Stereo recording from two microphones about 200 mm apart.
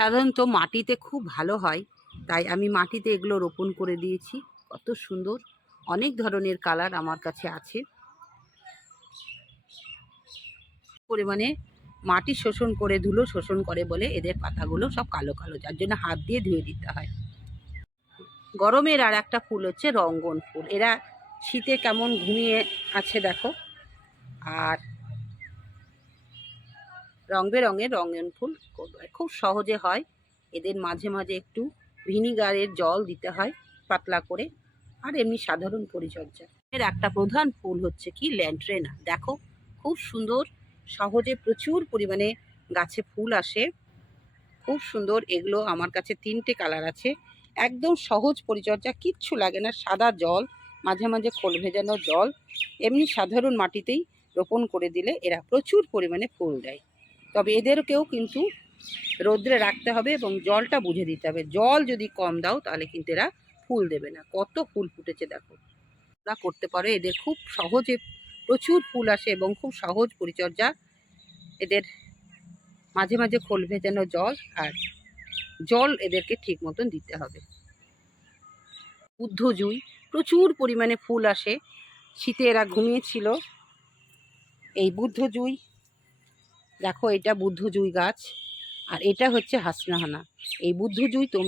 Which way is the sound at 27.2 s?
5° left (ahead or behind).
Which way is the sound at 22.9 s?
5° left (ahead or behind).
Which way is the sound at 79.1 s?
5° left (ahead or behind).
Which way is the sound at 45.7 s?
Centre (ahead or behind).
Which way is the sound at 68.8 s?
5° left (ahead or behind).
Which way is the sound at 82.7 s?
10° left (ahead or behind).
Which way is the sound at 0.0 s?
25° left (ahead or behind).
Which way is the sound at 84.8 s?
5° left (ahead or behind).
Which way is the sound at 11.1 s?
Centre (ahead or behind).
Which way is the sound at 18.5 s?
Centre (ahead or behind).